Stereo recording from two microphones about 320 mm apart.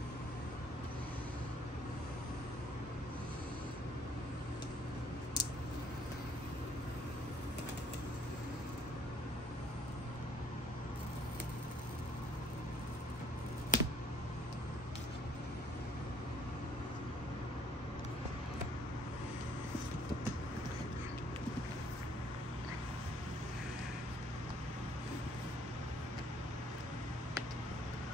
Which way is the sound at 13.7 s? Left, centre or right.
Left.